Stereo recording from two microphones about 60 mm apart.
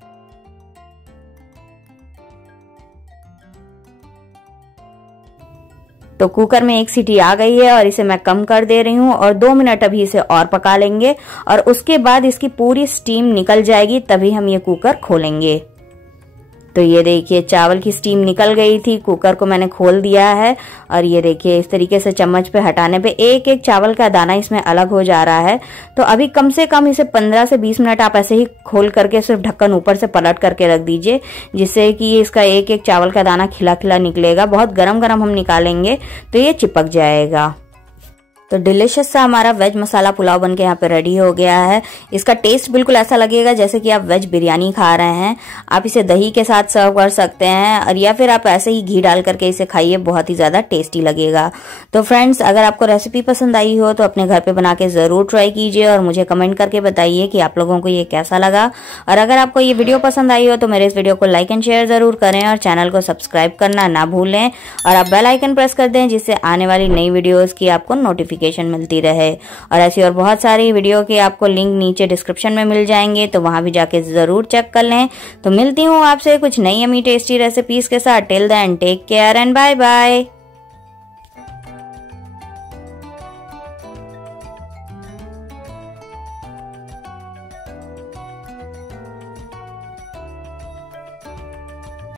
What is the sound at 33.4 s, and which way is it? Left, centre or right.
A woman's voice, left.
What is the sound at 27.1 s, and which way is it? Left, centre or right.
Speech, centre.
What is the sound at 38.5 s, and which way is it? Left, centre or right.
Speech, left.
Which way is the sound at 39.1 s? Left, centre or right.
Left.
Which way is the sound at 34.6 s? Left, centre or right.
Centre.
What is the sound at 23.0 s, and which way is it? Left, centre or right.
A woman's voice, left.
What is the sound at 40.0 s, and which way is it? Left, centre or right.
A woman's voice, left.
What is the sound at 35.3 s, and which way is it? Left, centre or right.
A woman's voice, left.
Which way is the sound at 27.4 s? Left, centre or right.
Left.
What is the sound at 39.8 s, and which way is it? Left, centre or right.
A woman's voice, left.